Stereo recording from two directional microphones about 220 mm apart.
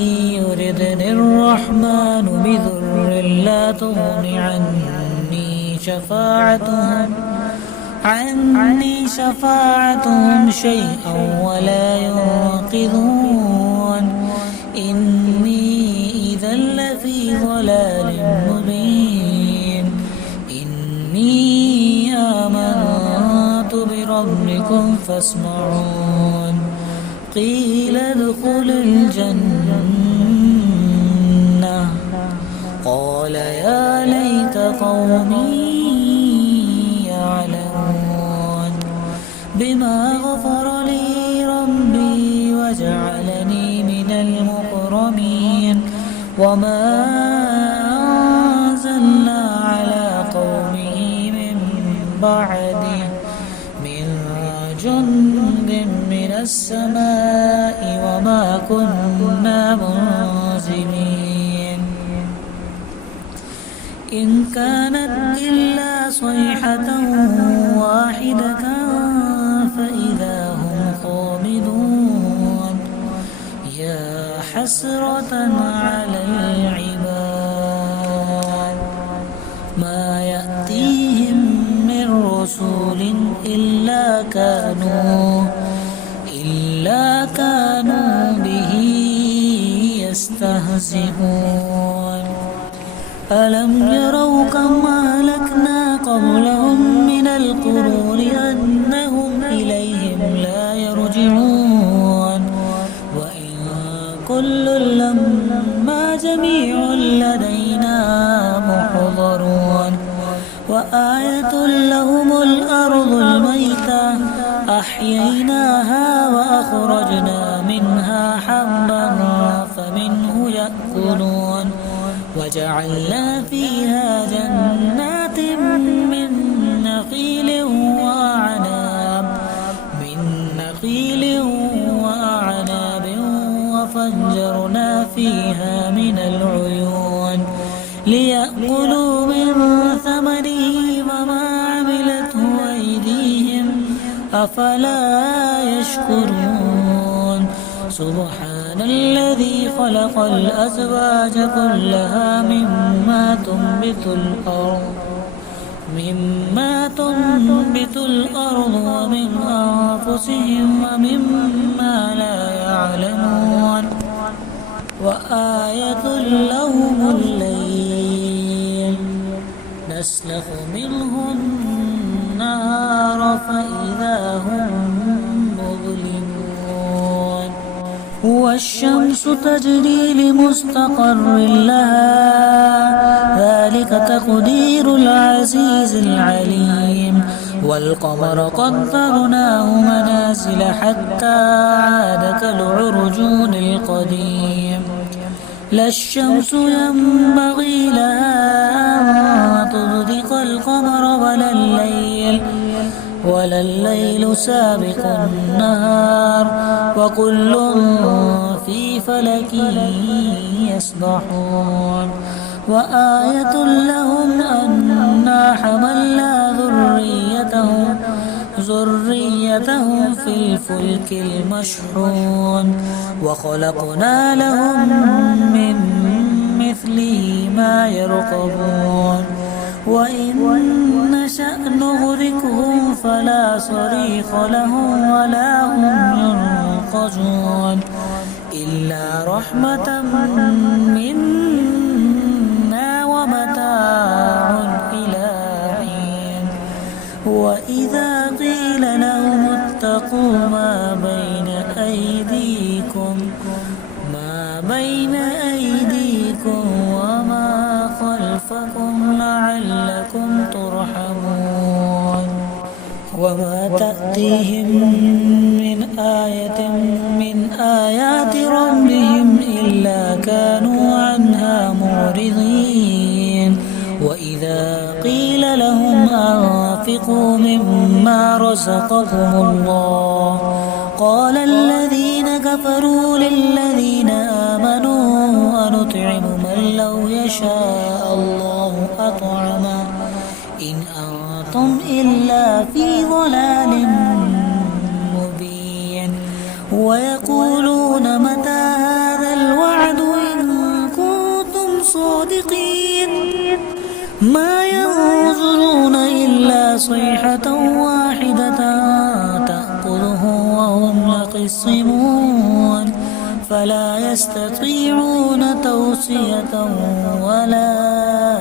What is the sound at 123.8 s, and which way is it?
Music, 40° left (ahead or behind).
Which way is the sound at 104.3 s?
25° left (ahead or behind).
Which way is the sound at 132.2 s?
40° left (ahead or behind).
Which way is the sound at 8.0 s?
45° left (ahead or behind).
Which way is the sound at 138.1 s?
45° left (ahead or behind).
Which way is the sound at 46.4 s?
45° left (ahead or behind).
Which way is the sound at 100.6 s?
45° left (ahead or behind).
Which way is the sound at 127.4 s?
45° left (ahead or behind).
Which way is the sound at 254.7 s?
40° left (ahead or behind).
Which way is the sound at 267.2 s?
40° left (ahead or behind).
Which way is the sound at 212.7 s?
55° left (ahead or behind).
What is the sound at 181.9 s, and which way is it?
Music, 50° left (ahead or behind).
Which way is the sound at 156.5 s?
45° left (ahead or behind).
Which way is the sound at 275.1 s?
50° left (ahead or behind).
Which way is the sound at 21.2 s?
50° left (ahead or behind).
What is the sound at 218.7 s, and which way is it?
Music, 50° left (ahead or behind).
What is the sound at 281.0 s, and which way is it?
Music, 45° left (ahead or behind).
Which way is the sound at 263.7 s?
35° left (ahead or behind).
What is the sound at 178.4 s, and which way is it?
Music, 50° left (ahead or behind).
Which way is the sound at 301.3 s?
40° left (ahead or behind).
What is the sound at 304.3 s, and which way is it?
Music, 45° left (ahead or behind).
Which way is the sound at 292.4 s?
50° left (ahead or behind).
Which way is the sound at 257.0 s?
40° left (ahead or behind).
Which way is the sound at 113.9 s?
45° left (ahead or behind).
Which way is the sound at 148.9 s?
50° left (ahead or behind).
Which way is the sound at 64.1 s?
45° left (ahead or behind).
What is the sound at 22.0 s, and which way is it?
Music, 40° left (ahead or behind).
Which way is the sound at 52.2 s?
45° left (ahead or behind).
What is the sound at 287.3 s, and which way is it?
Music, 35° left (ahead or behind).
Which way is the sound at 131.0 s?
40° left (ahead or behind).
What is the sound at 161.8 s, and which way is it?
Music, 45° left (ahead or behind).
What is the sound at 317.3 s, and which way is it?
Music, 45° left (ahead or behind).